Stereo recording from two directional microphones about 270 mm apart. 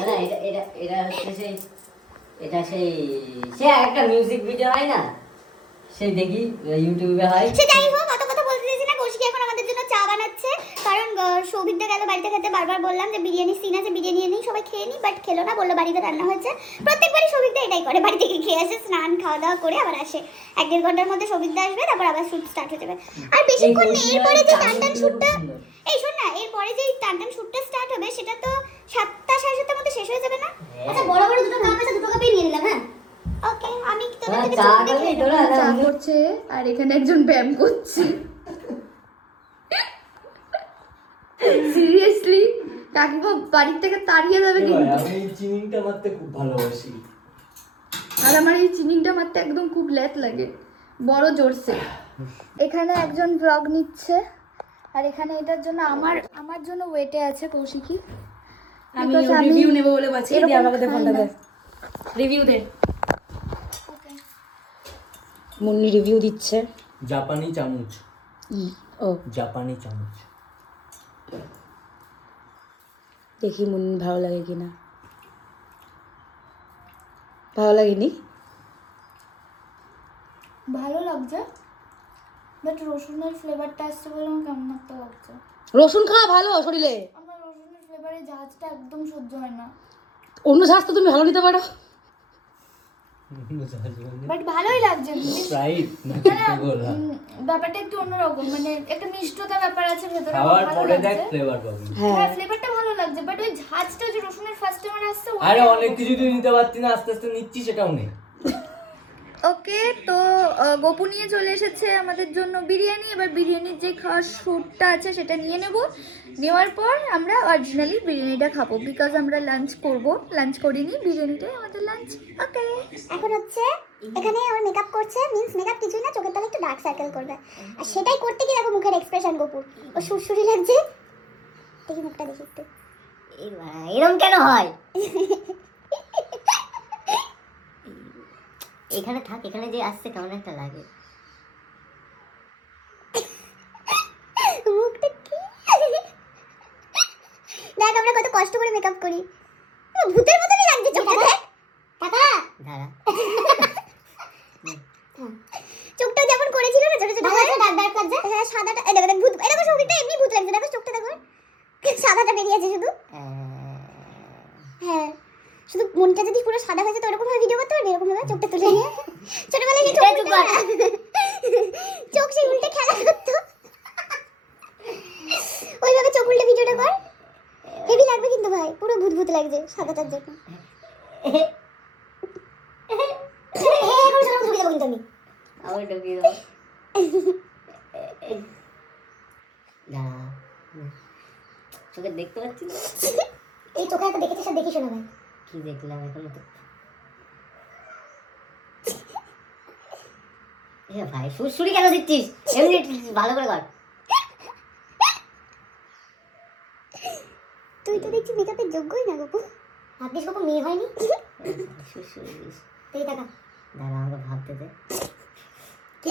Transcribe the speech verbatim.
না এটা এটা এটা হচ্ছে সেই এটা সেই সে একটা মিউজিক ভিডিও হয় না সেই দেখি ইউটিউবে হয় সে যাই হোক কত কথা বলতে দিয়েছি না কৌশিক এখন আমাদের জন্য চা বানাচ্ছে কারণ সৌভিকদা গেল বাড়িতে খেতে বারবার বললাম যে বিরিয়ানি সিন আছে বিরিয়ানি এনেই সবাই খেয়ে নি বাট খেলো না বললো বাড়িতে রান্না হয়েছে প্রত্যেকবারই সৌভিকদা এটাই করে বাড়ি থেকে খেয়ে আসে স্নান খাওয়া দাওয়া করে আবার আসে এক দেড় ঘন্টার মধ্যে সৌভিকদা আসবে তারপর আবার শুট স্টার্ট হয়ে যাবে আর বেশিক্ষণ নেই এরপরে যে টান টান শুটটা এই শোন না এরপরে যে টান টান শুটটা স্টার্ট হবে সেটা তো সাতটা সাড়ে সাতটার মধ্যে শেষ হয়ে যাবে না আচ্ছা বড় বড় দুটো কাপ আছে দুটো কাপই নিয়ে নিলাম হ্যাঁ ওকে আমি তোদের চা খাই তোরা চা করছে আর এখানে একজন ব্যায়াম করছে সিরিয়াসলি কাকিমা বাড়ি থেকে তাড়িয়ে যাবে কিন্তু আমি এই চিনিংটা মারতে খুব ভালোবাসি আর আমার এই চিনিংটা মারতে একদম খুব লেট লাগে বড় জোরসে এখানে একজন ব্লগ নিচ্ছে আর এখানে এটার জন্য আমার আমার জন্য ওয়েটে আছে কৌশিকী আমি রিভিউ নেব বলে বাঁচিয়ে দিই আমাকে ফোনটা দে রিভিউ দে ওকে মুন্নি রিভিউ দিচ্ছে জাপানি চামচ ই ও জাপানি চামচ দেখি মুন্নি ভালো লাগে কিনা ভালো লাগেনি ভালো লাগছে বাট রসুনের ফ্লেভারটা আসছে বলে আমার কেমন একটা লাগছে রসুন খাওয়া ভালো শরীরে আমার রসুনের ফ্লেভারে ঝাঁজটা একদম সহ্য হয় না অন্য ঝাঁজ তো তুমি ভালো নিতে পারো বাট ভালোই লাগছে ব্যাপারটা একটু অন্যরকম মানে একটা মিষ্টতা ব্যাপার আছে ভেতরে ভালো লাগছে ফ্লেভার পাবি হ্যাঁ ফ্লেভারটা ভালো লাগছে বাট ওই ঝাঁজটা যে রসুনের ফার্স্ট টাইম আসছে আরে অনেক কিছু তুই নিতে পারতি না আস্তে আস্তে নিচ্ছি সেটাও নেই ওকে তো গোপু নিয়ে চলে এসেছে আমাদের জন্য বিরিয়ানি এবার বিরিয়ানির যে খাওয়ার শুটটা আছে সেটা নিয়ে নেব নেওয়ার পর আমরা অরিজিনালি বিরিয়ানিটা খাবো বিকজ আমরা লাঞ্চ করব লাঞ্চ করিনি বিরিয়ানিটাই আমাদের লাঞ্চ ওকে এখন হচ্ছে এখানে আমার মেকআপ করছে মিন্স মেকআপ কিছুই না চোখের তলায় একটু ডার্ক সার্কেল করবে আর সেটাই করতে গিয়ে দেখো মুখের এক্সপ্রেশন গোপুর ও সুরসুরি লাগছে দেখি মুখটা দেখি একটু এরকম কেন হয় এখানে থাক এখানে যে আসছে কেমন একটা লাগে মুখটা কি দেখ আমরা কত কষ্ট করে মেকআপ করি ভূতের মতনই লাগছে চোখটা দেখ টাকা দাঁড়া চোখটা যেমন করেছিল না ছোট ছোট ডাক ডাক লাগছে হ্যাঁ সাদাটা এই দেখো দেখ ভূত এই দেখো সৌভিকটা এমনি ভূত লাগছে দেখো চোখটা দেখো সাদাটা বেরিয়ে আছে শুধু হ্যাঁ শুধু মনটা যদি পুরো সাদা হয়ে যেত ওরকম ভাবে ভিডিও করতে পারবি এরকম ভাবে চোখটা তুলে নিয়ে ছোটবেলায় যে চোখ সেই উল্টে খেলা করতো ওইভাবে চোখ উল্টে ভিডিওটা কর হেভি লাগবে কিন্তু ভাই পুরো ভূত ভূত লাগছে সাদাটার জন্য আবার ঢুকিয়ে দেবো না চোখে দেখতে পাচ্ছি এই চোখে একটা দেখেছিস আর দেখিস না ভাই কি দেখলাম এখন তো এ ভাই সুরসুরি কেন দিচ্ছিস এমনি ভালো করে কর তুই তো দেখছিস মেকআপের যোগ্যই না গপু আপনি সব মেয়ে হয়নি সুরসুরি তুই টাকা দাঁড়া আমাকে ভাবতে দে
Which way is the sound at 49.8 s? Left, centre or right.
Right.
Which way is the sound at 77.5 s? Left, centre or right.
Centre.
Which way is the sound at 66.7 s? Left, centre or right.
Centre.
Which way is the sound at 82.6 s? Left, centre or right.
Centre.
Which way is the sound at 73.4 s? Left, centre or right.
Centre.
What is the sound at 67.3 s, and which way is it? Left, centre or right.
Speech, centre.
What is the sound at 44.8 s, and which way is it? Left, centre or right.
Speech, centre.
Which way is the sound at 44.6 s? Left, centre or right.
Right.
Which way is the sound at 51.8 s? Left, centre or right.
Centre.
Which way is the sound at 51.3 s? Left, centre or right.
Centre.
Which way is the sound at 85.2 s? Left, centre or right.
Centre.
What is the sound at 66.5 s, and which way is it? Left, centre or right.
Speech, centre.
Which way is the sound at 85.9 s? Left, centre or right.
Centre.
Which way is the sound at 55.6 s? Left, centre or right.
Right.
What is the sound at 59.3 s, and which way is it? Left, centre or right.
Speech, centre.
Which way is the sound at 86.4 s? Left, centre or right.
Centre.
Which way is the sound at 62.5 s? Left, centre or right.
Right.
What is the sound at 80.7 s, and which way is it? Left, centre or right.
Speech, centre.